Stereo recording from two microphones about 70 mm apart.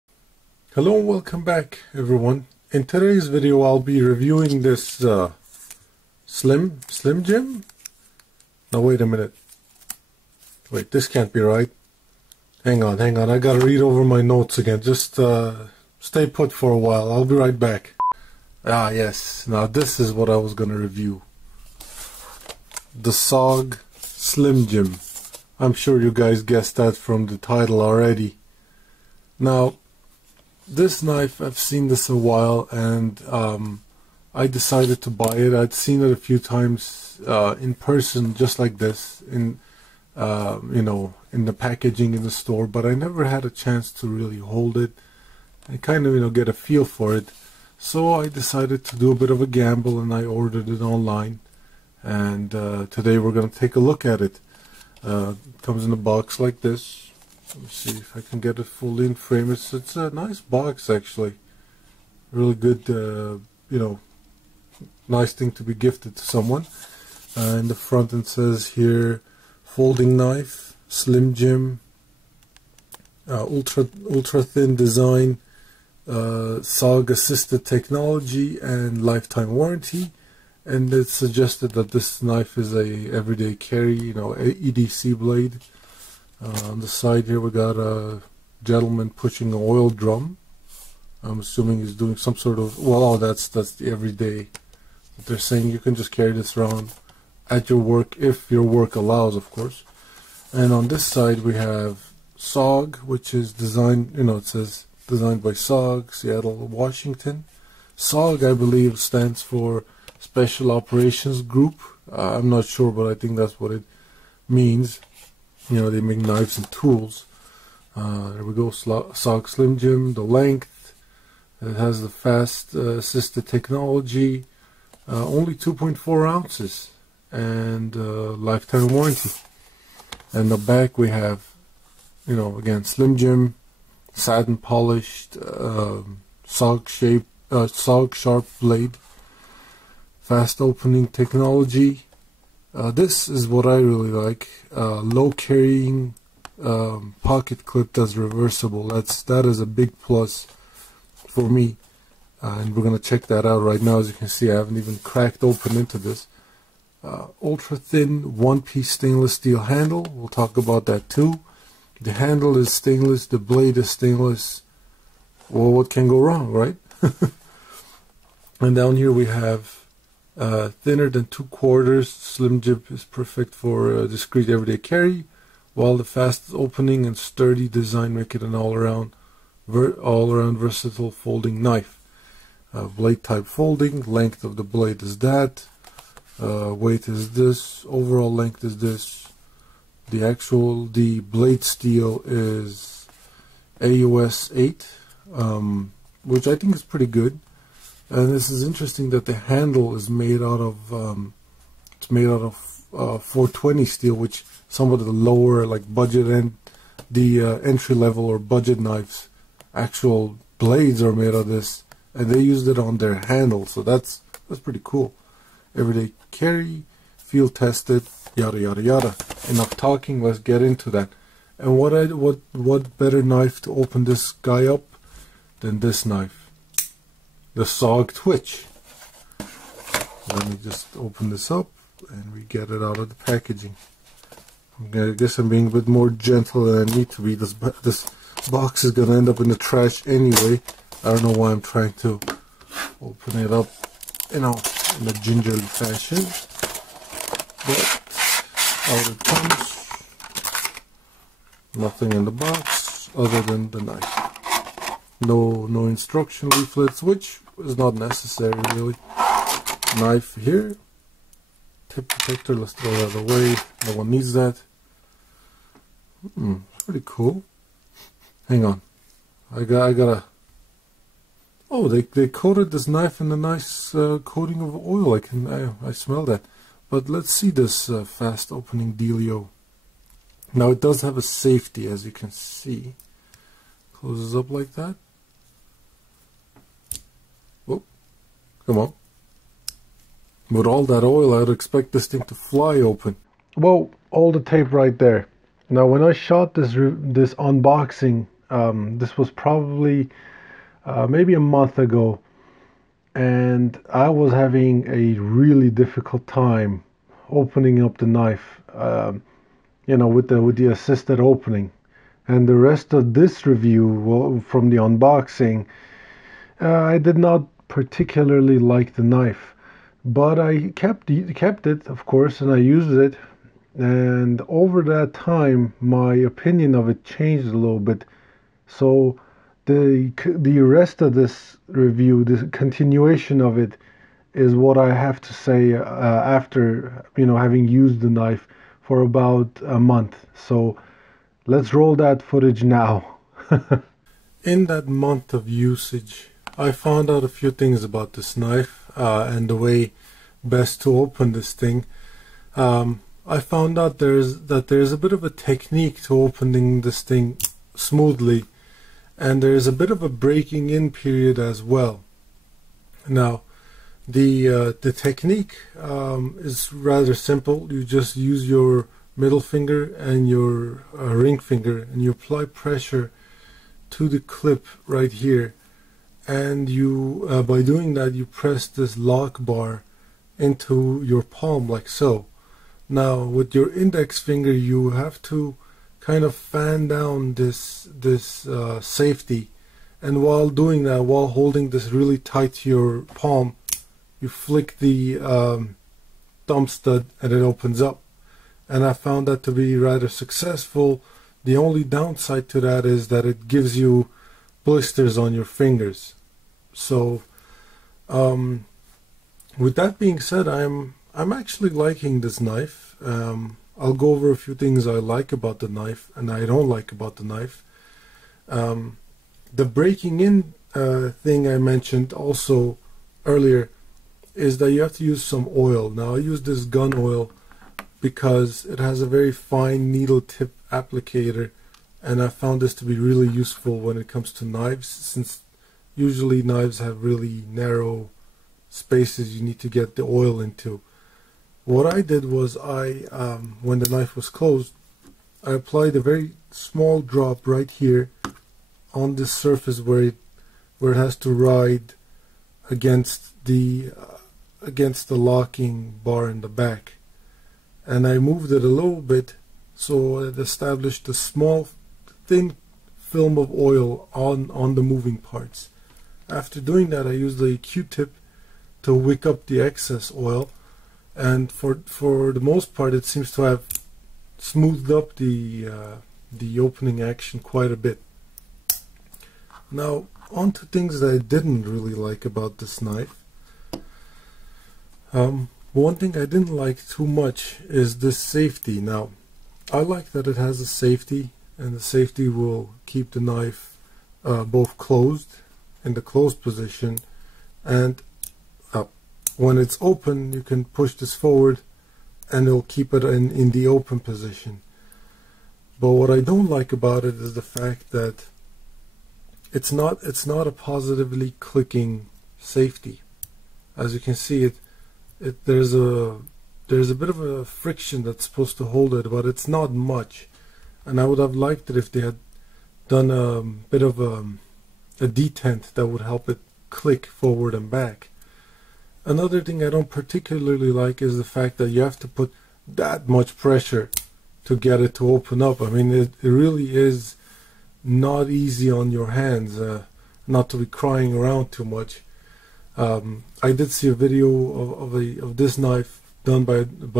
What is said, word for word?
Hello, welcome back everyone. In today's video I'll be reviewing this uh, Slim Slim Jim. Now wait a minute. Wait, this can't be right. Hang on, hang on. I gotta read over my notes again. Just uh, stay put for a while. I'll be right back. Ah yes, now this is what I was gonna review. The S O G Slim Jim. I'm sure you guys guessed that from the title already. Now, this knife, I've seen this a while, and um, I decided to buy it. I'd seen it a few times uh, in person, just like this, in uh, you know, in the packaging in the store, but I never had a chance to really hold it and kind of, you know, get a feel for it. So I decided to do a bit of a gamble, and I ordered it online. And uh, today we're going to take a look at it. Uh, it comes in a box like this. Let me see if I can get it fully in frame. It's, it's a nice box, actually. Really good, uh, you know, nice thing to be gifted to someone. Uh, in the front it says here, folding knife, Slim Jim, uh, ultra ultra thin design, uh, S O G assisted technology, and lifetime warranty. And it's suggested that this knife is a everyday carry, you know, a E D C blade. Uh, on the side here we got a gentleman pushing an oil drum. I'm assuming he's doing some sort of, well, oh, that's that's the everyday. But they're saying you can just carry this around at your work if your work allows, of course. And on this side we have S O G, which is designed, you know, it says designed by S O G, Seattle, Washington. S O G, I believe, stands for Special Operations Group. Uh, I'm not sure, but I think that's what it means. You know, they make knives and tools. Uh, there we go, S O G Slim Jim, the length. It has the fast uh, assisted technology. Uh, only two point four ounces. And uh, lifetime warranty. And the back we have, you know, again, Slim Jim, satin polished, uh, S O G shape, uh, S O G sharp blade. Fast opening technology. Uh, this is what I really like. Uh, low carrying um, pocket clip that's reversible. That's that is a big plus for me, uh, and we're gonna check that out right now. As you can see, I haven't even cracked open into this. Uh, ultra thin one-piece stainless steel handle. We'll talk about that too. The handle is stainless. The blade is stainless. Well, what can go wrong, right? And down here we have. Uh, thinner than two quarters. Slim Jim is perfect for uh, discreet everyday carry, while the fast opening and sturdy design make it an all-around, ver all-around versatile folding knife. Uh, blade type folding. Length of the blade is that. Uh, weight is this. Overall length is this. The actual the blade steel is A U S eight, um, which I think is pretty good. And this is interesting that the handle is made out of um, it's made out of uh, four twenty steel, which some of the lower, like budget and the uh, entry level or budget knives, actual blades are made of this, and they used it on their handle. So that's that's pretty cool. Everyday carry, field tested, yada yada yada. Enough talking. Let's get into that. And what I what what better knife to open this guy up than this knife? The S O G Twitch. Let me just open this up and we get it out of the packaging. I guess I'm being a bit more gentle than I need to be. This, this box is going to end up in the trash anyway. I don't know why I'm trying to open it up, you know, in a gingerly fashion. But out it comes. Nothing in the box other than the knife. No, no instruction leaflets, which is not necessary really. Knife here. Tip protector, let's throw that away. No one needs that. Hmm, pretty cool. Hang on. I got, I gotta. Oh, they they coated this knife in a nice uh, coating of oil. I can, I, I smell that. But let's see this uh, fast opening dealio. Now it does have a safety, as you can see. Closes up like that. Oh, come on. With all that oil, I'd expect this thing to fly open. Well, all the tape right there. Now, when I shot this this unboxing, um, this was probably uh, maybe a month ago, and I was having a really difficult time opening up the knife, um, you know, with the with the assisted opening. And the rest of this review, well, from the unboxing, uh, I did not particularly like the knife. But I kept kept it, of course, and I used it. And over that time, my opinion of it changed a little bit. So the the rest of this review, the continuation of it, is what I have to say uh, after, you know, having used the knife for about a month. So let's roll that footage now. In that month of usage, I found out a few things about this knife. Uh, and the way best to open this thing. Um, I found out there's that there's a bit of a technique to opening this thing smoothly, and there's a bit of a breaking in period as well. Now, the uh, the technique um, is rather simple. You just use your middle finger and your uh, ring finger, and you apply pressure to the clip right here. And you, uh, by doing that, you press this lock bar into your palm like so. Now, with your index finger, you have to kind of fan down this this uh, safety, and while doing that, while holding this really tight to your palm, you flick the um, thumb stud, and it opens up. And I found that to be rather successful. The only downside to that is that it gives you blisters on your fingers. So, um, with that being said, I'm I'm actually liking this knife. Um, I'll go over a few things I like about the knife and I don't like about the knife. Um, the breaking in uh, thing I mentioned also earlier is that you have to use some oil. Now, I use this gun oil because it has a very fine needle tip applicator, and I found this to be really useful when it comes to knives, since usually knives have really narrow spaces you need to get the oil into. What I did was I, um, when the knife was closed, I applied a very small drop right here on this surface where it where it has to ride against the uh, against the locking bar in the back, and I moved it a little bit so it established a small thin film of oil on on the moving parts. After doing that, I used a Q-tip to wick up the excess oil, and for for the most part it seems to have smoothed up the uh, the opening action quite a bit. Now, on to things that I didn't really like about this knife. Um, one thing I didn't like too much is this safety. Now, I like that it has a safety, and the safety will keep the knife uh, both closed in the closed position, and uh, when it's open you can push this forward and it'll keep it in, in the open position. But what I don't like about it is the fact that it's not it's not a positively clicking safety. As you can see, it it there's a there's a bit of a friction that's supposed to hold it, but it's not much. And I would have liked it if they had done a bit of a, a detent that would help it click forward and back. Another thing I don't particularly like is the fact that you have to put that much pressure to get it to open up. I mean, it, it really is not easy on your hands, uh, not to be crying around too much. Um, I did see a video of, of, a, of this knife done by, by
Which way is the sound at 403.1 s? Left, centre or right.
Centre.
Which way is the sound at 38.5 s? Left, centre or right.
Left.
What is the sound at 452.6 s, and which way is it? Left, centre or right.
Speech, left.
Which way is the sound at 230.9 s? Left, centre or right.
Left.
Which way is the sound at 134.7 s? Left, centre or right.
Left.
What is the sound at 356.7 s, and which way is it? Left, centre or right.
Speech, left.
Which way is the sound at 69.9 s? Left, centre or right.
Left.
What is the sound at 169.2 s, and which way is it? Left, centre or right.
Speech, left.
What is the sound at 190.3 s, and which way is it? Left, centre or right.
Speech, left.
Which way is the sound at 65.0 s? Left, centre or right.
Left.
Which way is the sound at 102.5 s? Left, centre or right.
Left.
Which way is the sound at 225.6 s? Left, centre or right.
Left.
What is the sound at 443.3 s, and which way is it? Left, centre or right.
Speech, left.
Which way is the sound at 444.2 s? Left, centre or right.
Left.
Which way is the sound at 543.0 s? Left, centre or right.
Centre.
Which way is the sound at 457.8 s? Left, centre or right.
Left.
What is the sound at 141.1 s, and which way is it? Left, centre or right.
Speech, left.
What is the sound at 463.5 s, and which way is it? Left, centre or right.
Speech, left.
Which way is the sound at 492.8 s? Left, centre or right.
Left.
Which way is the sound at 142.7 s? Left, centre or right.
Left.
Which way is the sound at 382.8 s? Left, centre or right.
Centre.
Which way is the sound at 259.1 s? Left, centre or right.
Centre.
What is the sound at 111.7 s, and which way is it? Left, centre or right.
Speech, left.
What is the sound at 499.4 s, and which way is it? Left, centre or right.
Speech, left.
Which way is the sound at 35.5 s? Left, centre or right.
Left.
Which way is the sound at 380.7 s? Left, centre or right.
Left.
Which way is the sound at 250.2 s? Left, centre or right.
Left.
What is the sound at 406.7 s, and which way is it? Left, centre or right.
Speech, centre.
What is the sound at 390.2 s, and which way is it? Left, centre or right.
Speech, centre.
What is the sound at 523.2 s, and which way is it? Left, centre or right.
Speech, centre.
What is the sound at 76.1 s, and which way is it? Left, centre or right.
Speech, left.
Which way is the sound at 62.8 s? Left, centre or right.
Left.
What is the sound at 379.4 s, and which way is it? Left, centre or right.
Speech, left.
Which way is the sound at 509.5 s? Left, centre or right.
Left.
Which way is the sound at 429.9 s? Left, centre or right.
Left.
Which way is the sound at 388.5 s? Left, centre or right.
Left.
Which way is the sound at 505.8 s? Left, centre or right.
Left.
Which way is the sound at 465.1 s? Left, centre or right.
Left.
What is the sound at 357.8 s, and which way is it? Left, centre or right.
Speech, centre.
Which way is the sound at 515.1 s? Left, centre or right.
Left.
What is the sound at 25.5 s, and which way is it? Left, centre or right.
Speech, left.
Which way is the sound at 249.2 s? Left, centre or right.
Centre.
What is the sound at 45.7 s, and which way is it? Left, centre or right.
Speech, left.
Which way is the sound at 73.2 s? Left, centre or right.
Left.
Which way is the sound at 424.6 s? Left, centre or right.
Left.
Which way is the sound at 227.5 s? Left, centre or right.
Left.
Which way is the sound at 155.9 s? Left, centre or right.
Left.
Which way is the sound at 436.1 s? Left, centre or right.
Centre.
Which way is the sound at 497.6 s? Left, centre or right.
Left.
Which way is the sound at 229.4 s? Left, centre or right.
Centre.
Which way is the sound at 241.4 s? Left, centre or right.
Left.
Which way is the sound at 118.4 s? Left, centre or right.
Left.